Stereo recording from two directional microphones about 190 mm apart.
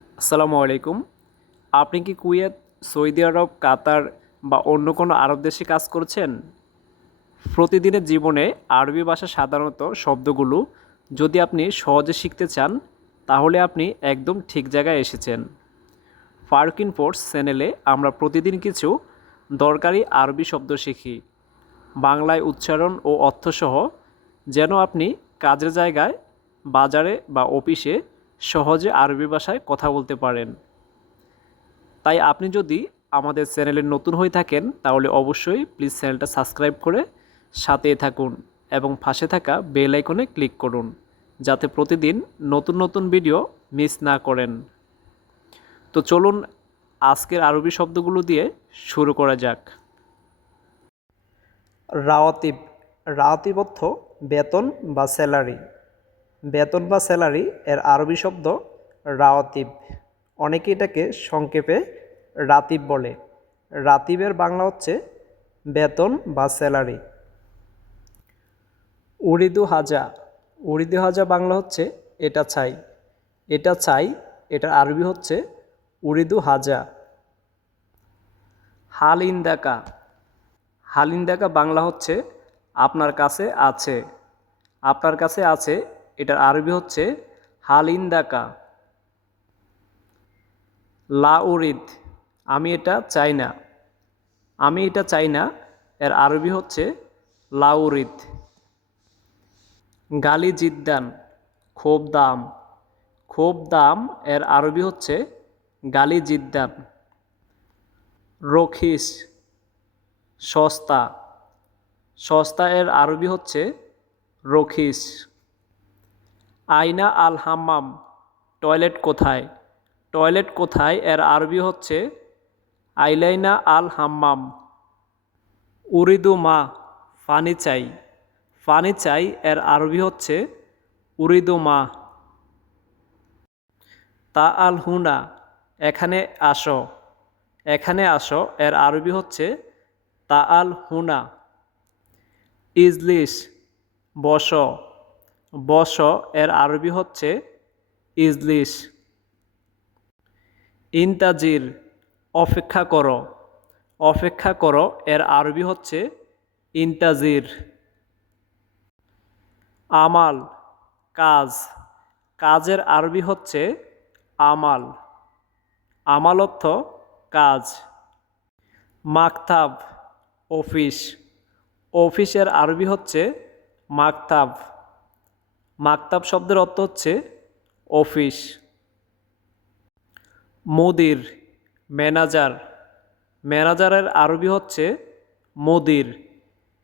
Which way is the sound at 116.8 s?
30° left (ahead or behind).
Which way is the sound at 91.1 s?
20° left (ahead or behind).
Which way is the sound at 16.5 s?
30° left (ahead or behind).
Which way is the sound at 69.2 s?
15° left (ahead or behind).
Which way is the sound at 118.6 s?
30° left (ahead or behind).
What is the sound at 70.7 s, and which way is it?
A man's voice, 15° left (ahead or behind).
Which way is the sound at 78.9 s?
15° left (ahead or behind).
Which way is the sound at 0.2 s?
25° left (ahead or behind).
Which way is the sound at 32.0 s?
30° left (ahead or behind).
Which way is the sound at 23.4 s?
30° left (ahead or behind).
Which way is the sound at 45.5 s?
30° left (ahead or behind).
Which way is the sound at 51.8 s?
20° left (ahead or behind).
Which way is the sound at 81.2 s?
15° left (ahead or behind).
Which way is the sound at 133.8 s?
30° left (ahead or behind).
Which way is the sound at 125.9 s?
35° left (ahead or behind).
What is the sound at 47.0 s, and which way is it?
Speech, 30° left (ahead or behind).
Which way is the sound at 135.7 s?
35° left (ahead or behind).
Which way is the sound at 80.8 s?
20° left (ahead or behind).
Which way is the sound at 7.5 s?
30° left (ahead or behind).